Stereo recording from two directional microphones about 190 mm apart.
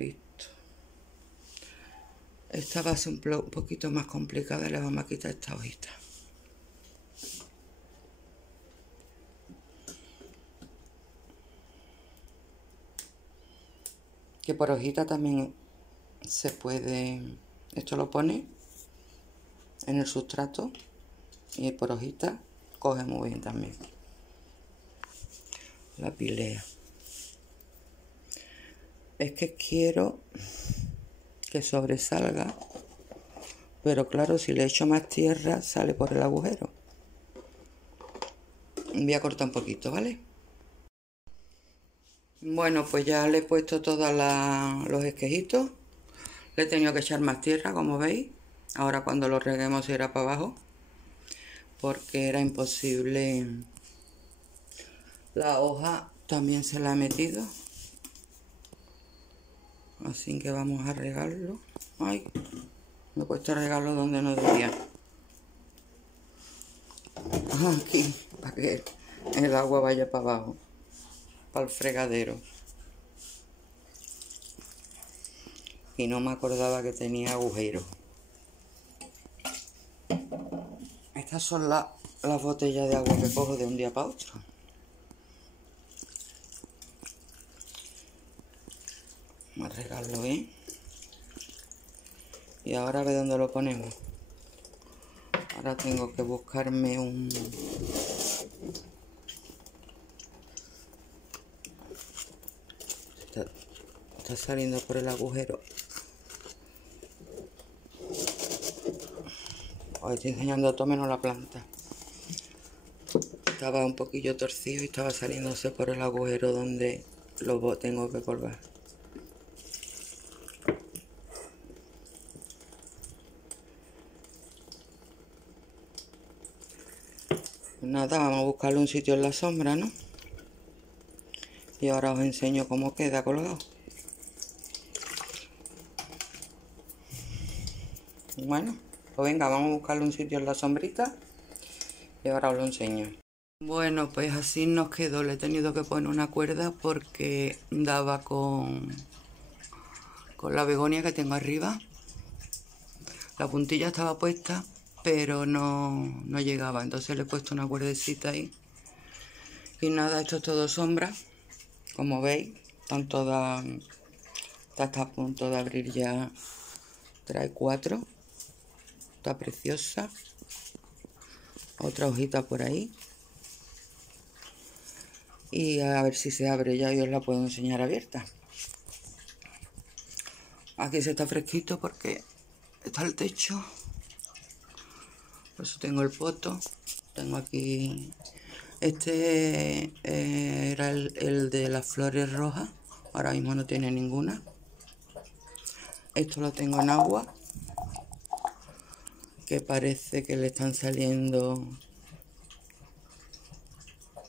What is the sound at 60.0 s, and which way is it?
Speech, 10° right (ahead or behind).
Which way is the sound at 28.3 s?
10° left (ahead or behind).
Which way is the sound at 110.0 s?
5° right (ahead or behind).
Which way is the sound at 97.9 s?
15° left (ahead or behind).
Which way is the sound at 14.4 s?
5° right (ahead or behind).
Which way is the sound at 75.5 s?
Centre (ahead or behind).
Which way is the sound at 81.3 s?
30° right (ahead or behind).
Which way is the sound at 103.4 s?
20° left (ahead or behind).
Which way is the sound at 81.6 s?
15° right (ahead or behind).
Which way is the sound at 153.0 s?
5° right (ahead or behind).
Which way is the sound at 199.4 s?
Centre (ahead or behind).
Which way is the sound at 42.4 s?
5° right (ahead or behind).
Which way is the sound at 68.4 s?
20° left (ahead or behind).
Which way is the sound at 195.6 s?
10° right (ahead or behind).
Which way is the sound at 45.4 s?
Centre (ahead or behind).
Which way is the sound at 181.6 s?
10° right (ahead or behind).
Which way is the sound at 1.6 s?
10° right (ahead or behind).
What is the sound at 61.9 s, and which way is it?
Speech, 5° left (ahead or behind).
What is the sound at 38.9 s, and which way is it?
Speech, centre (ahead or behind).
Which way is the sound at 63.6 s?
10° right (ahead or behind).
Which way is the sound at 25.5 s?
5° left (ahead or behind).